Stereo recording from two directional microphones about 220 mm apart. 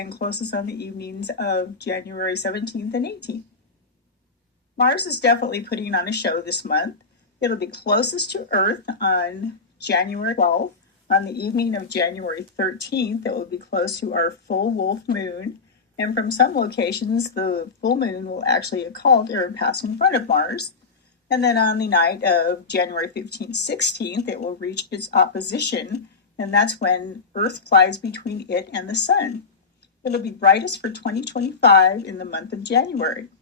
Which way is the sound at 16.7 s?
50° left (ahead or behind).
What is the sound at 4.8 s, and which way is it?
Speech, 50° left (ahead or behind).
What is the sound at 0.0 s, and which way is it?
Speech, 50° left (ahead or behind).